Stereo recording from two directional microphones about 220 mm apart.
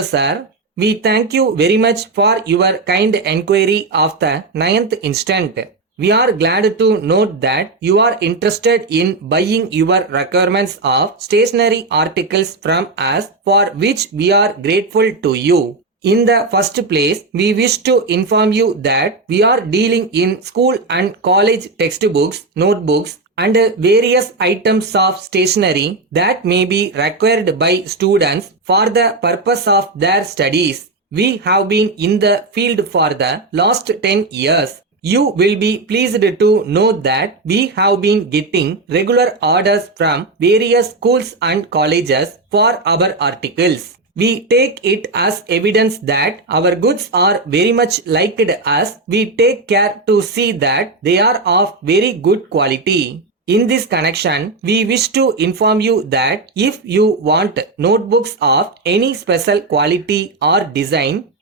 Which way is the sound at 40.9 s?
50° right (ahead or behind).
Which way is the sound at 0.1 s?
50° right (ahead or behind).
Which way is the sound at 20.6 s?
50° right (ahead or behind).